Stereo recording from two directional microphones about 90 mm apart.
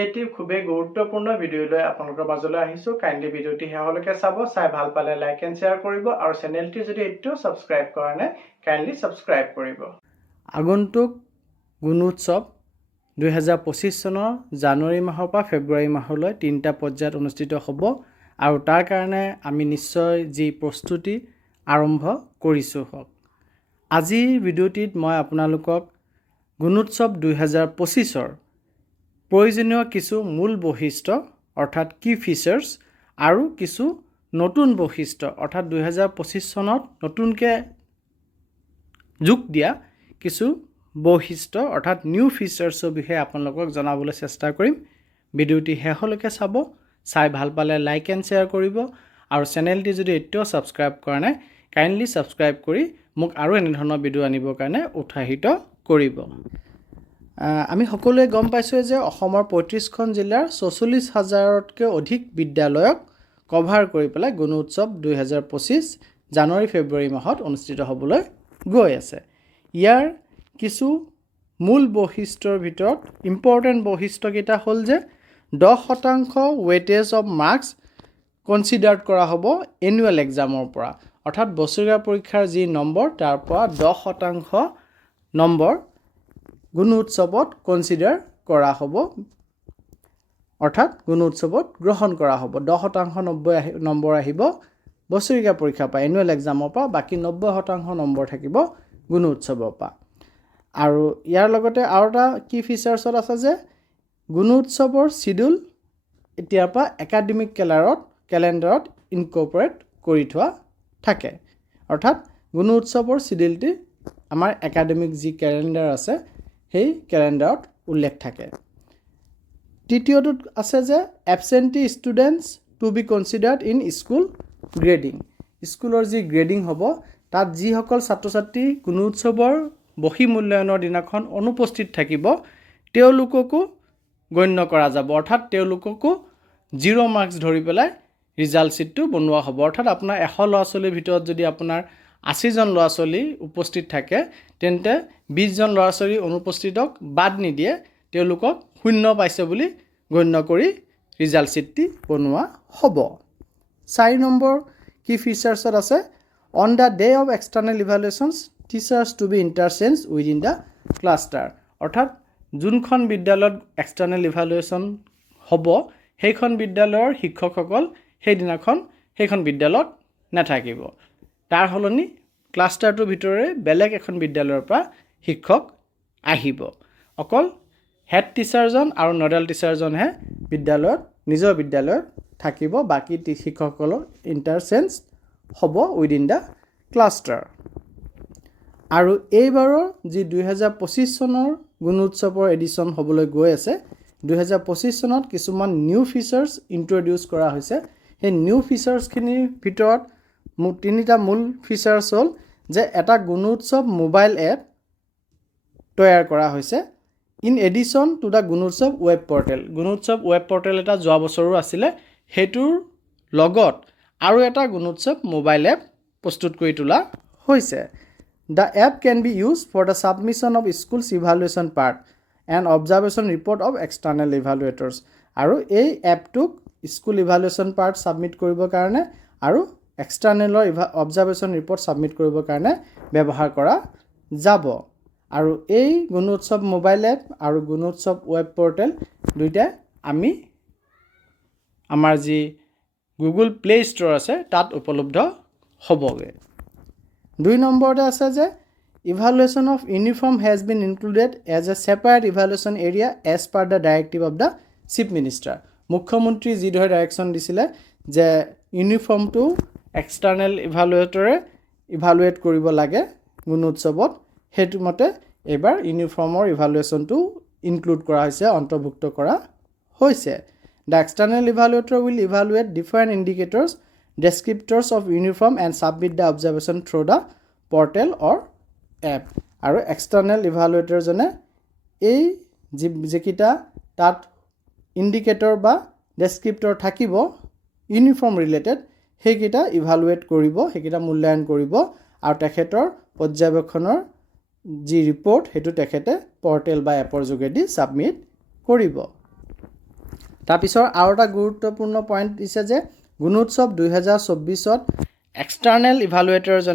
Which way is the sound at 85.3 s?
10° right (ahead or behind).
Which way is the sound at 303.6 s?
35° right (ahead or behind).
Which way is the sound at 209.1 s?
35° right (ahead or behind).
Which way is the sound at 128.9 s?
10° right (ahead or behind).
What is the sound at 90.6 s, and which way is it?
Speech, 25° right (ahead or behind).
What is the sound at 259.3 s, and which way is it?
Speech, 40° right (ahead or behind).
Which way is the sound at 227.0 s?
40° right (ahead or behind).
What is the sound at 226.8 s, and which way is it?
Speech, 55° right (ahead or behind).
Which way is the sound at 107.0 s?
10° right (ahead or behind).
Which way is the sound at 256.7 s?
50° right (ahead or behind).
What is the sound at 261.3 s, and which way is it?
Speech, 15° right (ahead or behind).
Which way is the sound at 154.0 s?
40° right (ahead or behind).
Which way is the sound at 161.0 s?
25° right (ahead or behind).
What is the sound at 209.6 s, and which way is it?
Speech, 15° right (ahead or behind).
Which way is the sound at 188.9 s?
10° right (ahead or behind).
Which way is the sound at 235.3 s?
35° right (ahead or behind).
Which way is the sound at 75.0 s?
5° right (ahead or behind).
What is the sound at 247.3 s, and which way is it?
A man's voice, 35° right (ahead or behind).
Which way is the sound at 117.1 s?
30° right (ahead or behind).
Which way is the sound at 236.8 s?
45° right (ahead or behind).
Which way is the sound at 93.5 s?
55° right (ahead or behind).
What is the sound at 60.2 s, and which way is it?
Speech, 30° right (ahead or behind).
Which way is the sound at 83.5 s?
35° right (ahead or behind).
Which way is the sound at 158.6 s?
50° right (ahead or behind).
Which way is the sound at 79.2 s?
5° right (ahead or behind).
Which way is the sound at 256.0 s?
50° right (ahead or behind).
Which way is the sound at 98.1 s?
30° right (ahead or behind).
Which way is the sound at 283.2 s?
35° right (ahead or behind).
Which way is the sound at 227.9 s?
50° right (ahead or behind).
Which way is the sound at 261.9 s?
30° right (ahead or behind).